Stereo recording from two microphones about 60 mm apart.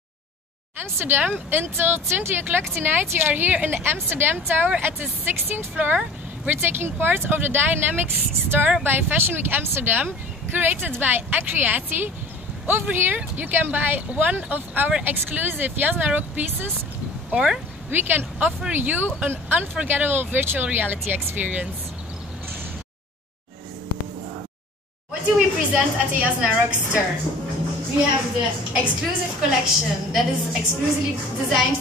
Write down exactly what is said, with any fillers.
Amsterdam, until twenty o'clock tonight you are here in the Amsterdam Tower at the sixteenth floor. We're taking part of the Dynamics store by Fashion Week Amsterdam, curated by Acreati. Over here you can buy one of our exclusive Jasna Rock pieces, or we can offer you an unforgettable virtual reality experience. What do we present at the Jasna Rock store? We have the exclusive collection that is exclusively designed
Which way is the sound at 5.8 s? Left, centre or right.
Right.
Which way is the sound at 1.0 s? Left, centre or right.
Right.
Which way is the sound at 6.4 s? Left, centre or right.
Right.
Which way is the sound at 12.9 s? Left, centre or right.
Right.